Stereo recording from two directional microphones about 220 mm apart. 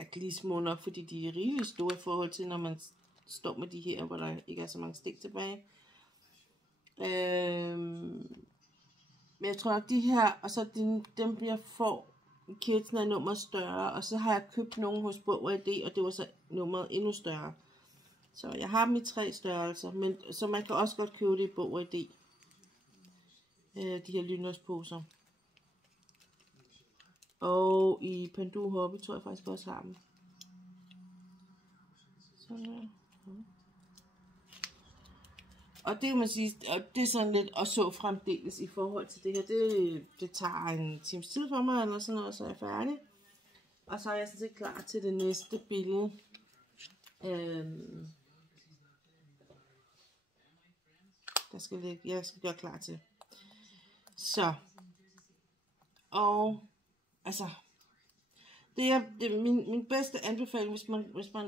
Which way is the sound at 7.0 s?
15° right (ahead or behind).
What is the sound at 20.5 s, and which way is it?
Speech, 20° right (ahead or behind).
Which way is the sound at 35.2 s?
Centre (ahead or behind).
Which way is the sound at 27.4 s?
15° right (ahead or behind).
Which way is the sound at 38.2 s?
5° right (ahead or behind).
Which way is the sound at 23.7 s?
20° right (ahead or behind).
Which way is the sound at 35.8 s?
20° right (ahead or behind).